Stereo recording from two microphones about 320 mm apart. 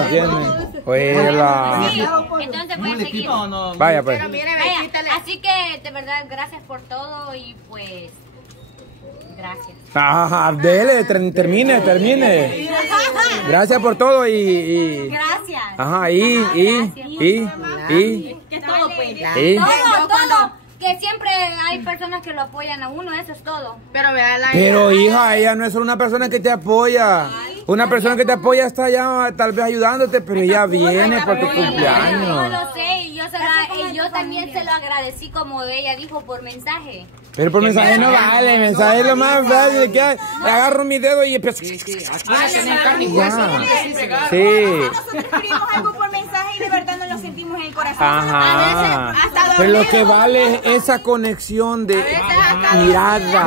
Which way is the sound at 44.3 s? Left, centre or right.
Centre.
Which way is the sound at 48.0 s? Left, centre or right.
Centre.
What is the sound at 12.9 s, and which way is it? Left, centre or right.
Speech, centre.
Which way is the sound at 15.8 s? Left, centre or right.
Centre.